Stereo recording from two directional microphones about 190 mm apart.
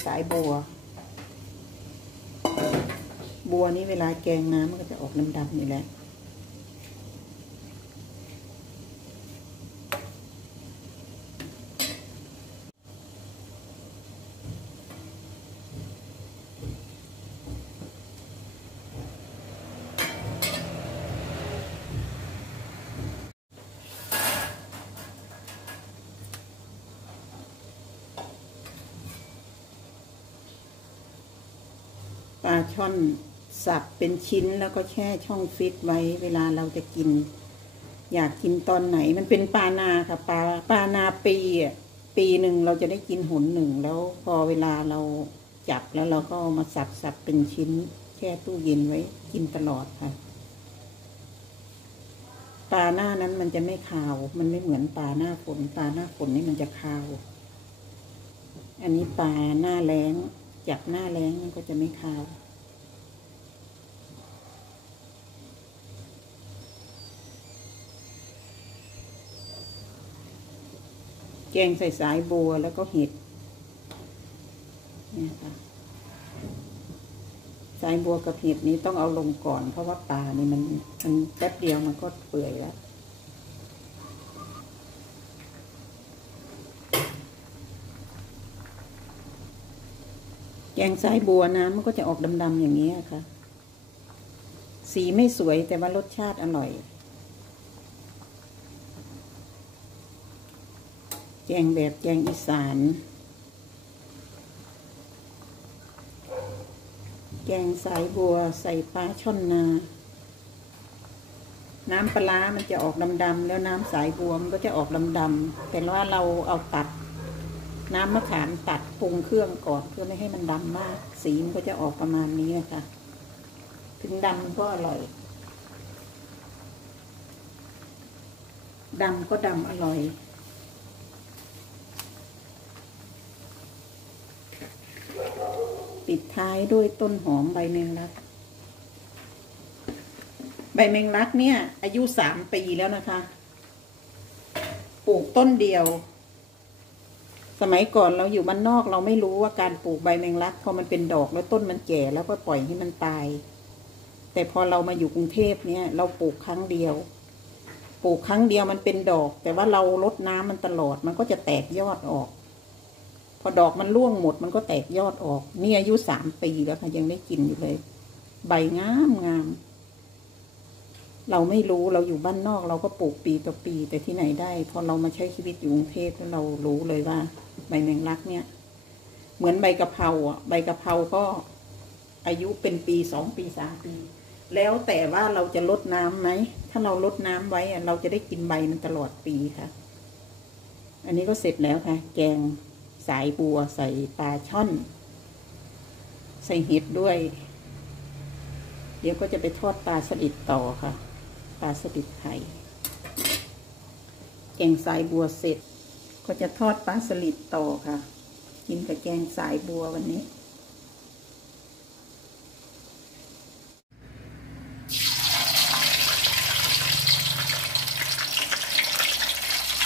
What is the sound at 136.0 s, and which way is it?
A woman's voice, 35° left (ahead or behind).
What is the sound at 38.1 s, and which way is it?
A woman's voice, 35° left (ahead or behind).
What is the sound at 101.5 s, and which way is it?
Speech, 35° left (ahead or behind).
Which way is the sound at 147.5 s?
30° left (ahead or behind).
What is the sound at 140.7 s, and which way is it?
A woman's voice, 45° left (ahead or behind).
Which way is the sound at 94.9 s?
30° left (ahead or behind).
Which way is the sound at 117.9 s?
30° left (ahead or behind).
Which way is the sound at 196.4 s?
35° left (ahead or behind).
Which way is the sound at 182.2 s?
30° left (ahead or behind).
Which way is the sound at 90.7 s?
35° left (ahead or behind).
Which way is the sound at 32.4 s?
35° left (ahead or behind).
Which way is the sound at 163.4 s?
30° left (ahead or behind).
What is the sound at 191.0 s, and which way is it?
Speech, 35° left (ahead or behind).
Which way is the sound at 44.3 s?
30° left (ahead or behind).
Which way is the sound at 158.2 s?
30° left (ahead or behind).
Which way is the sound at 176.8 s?
30° left (ahead or behind).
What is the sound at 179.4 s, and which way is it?
Speech, 35° left (ahead or behind).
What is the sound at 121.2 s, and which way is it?
Speech, 30° left (ahead or behind).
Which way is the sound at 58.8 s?
35° left (ahead or behind).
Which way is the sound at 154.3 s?
30° left (ahead or behind).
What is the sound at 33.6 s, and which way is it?
A woman's voice, 35° left (ahead or behind).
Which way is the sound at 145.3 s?
45° left (ahead or behind).